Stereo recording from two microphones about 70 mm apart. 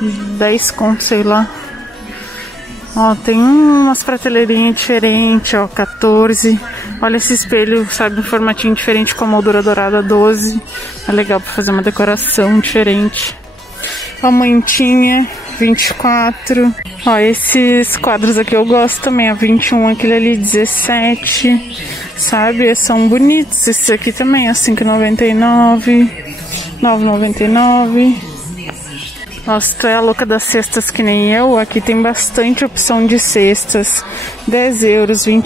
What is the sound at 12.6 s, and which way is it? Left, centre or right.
Speech, left.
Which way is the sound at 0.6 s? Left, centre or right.
Left.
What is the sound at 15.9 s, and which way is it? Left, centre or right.
Speech, left.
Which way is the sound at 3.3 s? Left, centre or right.
Left.